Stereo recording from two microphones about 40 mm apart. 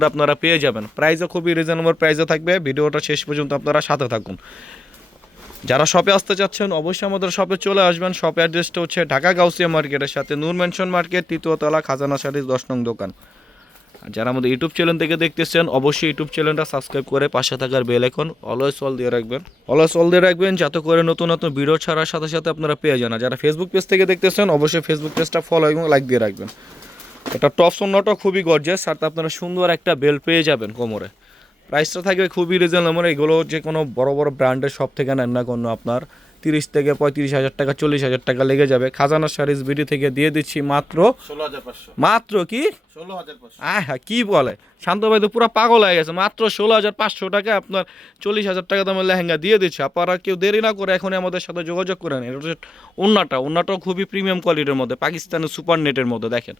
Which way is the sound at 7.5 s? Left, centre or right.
Right.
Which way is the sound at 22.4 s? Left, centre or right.
Right.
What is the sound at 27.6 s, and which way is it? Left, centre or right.
Speech, right.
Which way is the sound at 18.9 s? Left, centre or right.
Centre.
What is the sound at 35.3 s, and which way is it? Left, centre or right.
Speech, centre.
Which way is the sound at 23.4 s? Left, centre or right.
Right.